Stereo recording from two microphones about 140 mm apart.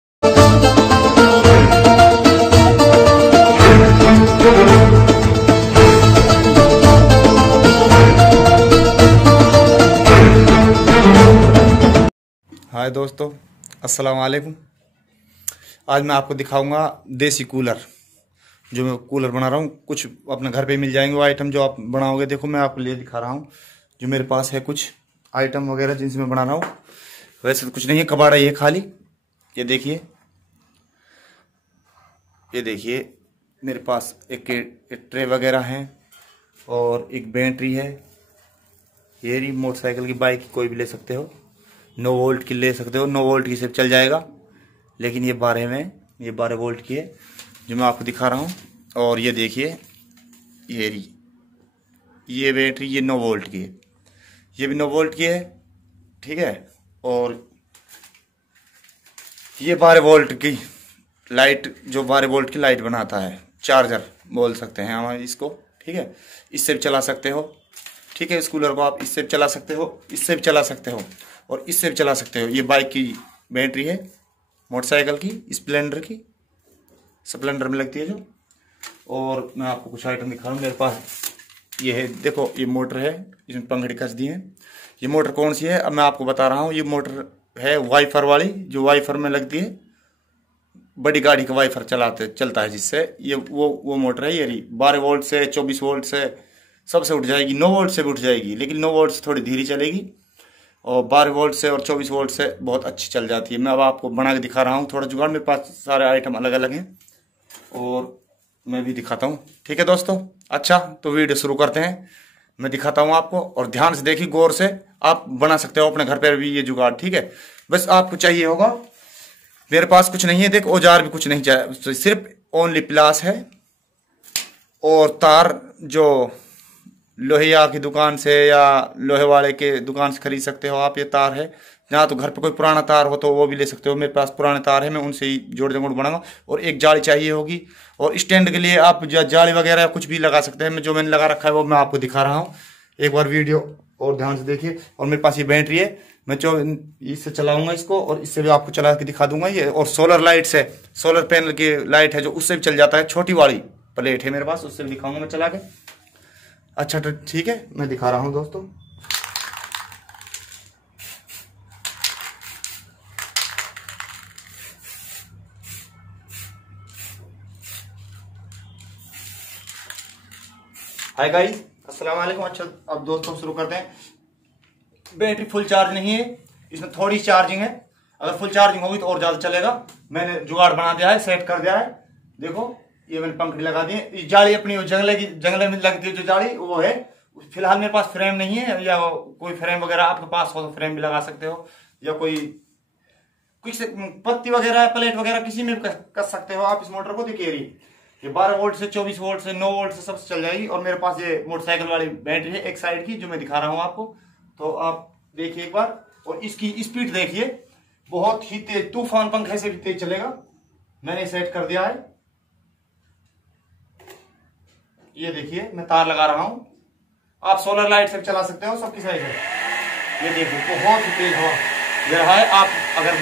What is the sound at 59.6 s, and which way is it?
A man's voice, 5° left (ahead or behind).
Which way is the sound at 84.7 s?
10° right (ahead or behind).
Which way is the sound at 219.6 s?
15° left (ahead or behind).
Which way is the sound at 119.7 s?
5° right (ahead or behind).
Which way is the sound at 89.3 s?
5° right (ahead or behind).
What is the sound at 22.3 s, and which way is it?
Speech, 5° right (ahead or behind).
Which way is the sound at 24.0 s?
25° right (ahead or behind).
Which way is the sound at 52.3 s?
Centre (ahead or behind).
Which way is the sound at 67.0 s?
5° right (ahead or behind).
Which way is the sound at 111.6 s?
Centre (ahead or behind).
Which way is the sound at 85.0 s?
10° right (ahead or behind).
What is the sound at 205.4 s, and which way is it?
Speech, 10° left (ahead or behind).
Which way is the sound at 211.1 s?
10° left (ahead or behind).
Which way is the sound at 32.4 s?
5° right (ahead or behind).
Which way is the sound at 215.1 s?
10° left (ahead or behind).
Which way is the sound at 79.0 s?
5° right (ahead or behind).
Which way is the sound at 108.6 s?
Centre (ahead or behind).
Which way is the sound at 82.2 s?
10° right (ahead or behind).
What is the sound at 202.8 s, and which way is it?
Speech, centre (ahead or behind).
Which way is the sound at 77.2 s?
5° right (ahead or behind).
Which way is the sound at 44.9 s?
15° right (ahead or behind).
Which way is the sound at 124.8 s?
Centre (ahead or behind).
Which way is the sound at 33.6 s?
15° right (ahead or behind).